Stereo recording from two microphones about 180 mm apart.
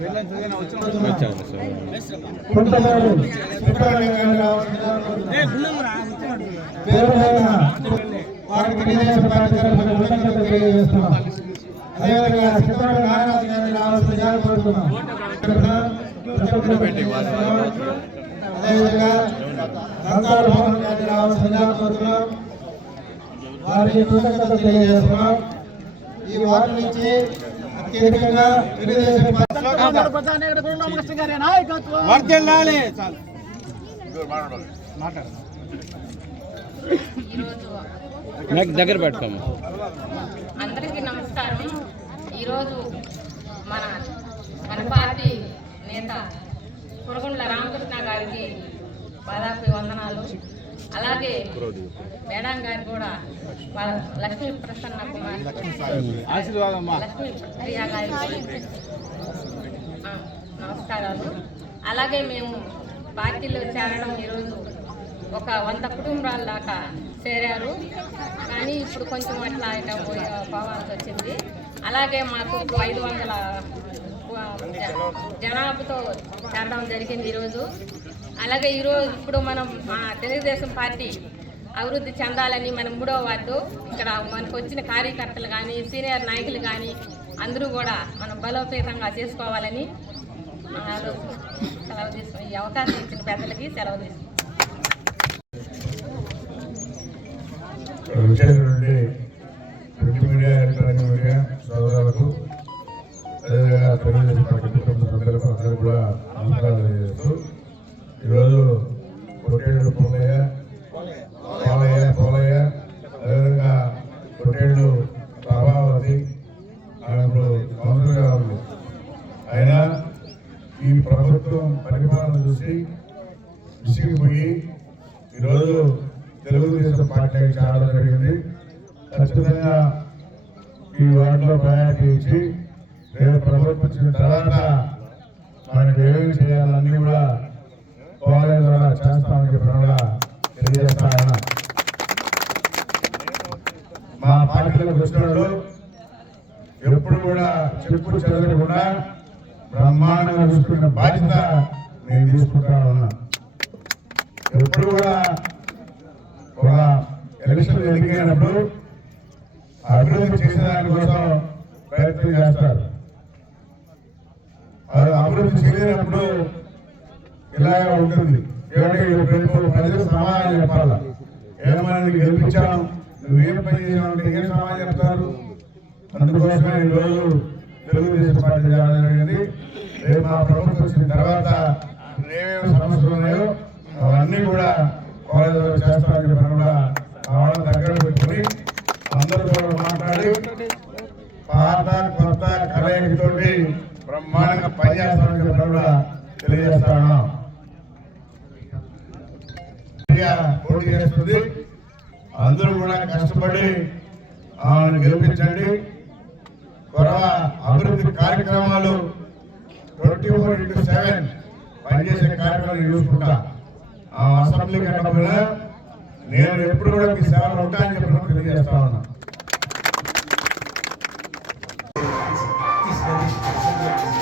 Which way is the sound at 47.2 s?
10° left (ahead or behind).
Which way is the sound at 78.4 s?
5° left (ahead or behind).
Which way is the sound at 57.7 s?
5° left (ahead or behind).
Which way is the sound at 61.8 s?
5° left (ahead or behind).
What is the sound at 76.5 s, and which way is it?
A woman's voice, 10° left (ahead or behind).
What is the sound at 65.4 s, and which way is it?
A woman's voice, 5° left (ahead or behind).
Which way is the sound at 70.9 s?
55° right (ahead or behind).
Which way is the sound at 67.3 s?
5° left (ahead or behind).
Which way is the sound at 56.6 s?
40° left (ahead or behind).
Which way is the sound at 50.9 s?
5° left (ahead or behind).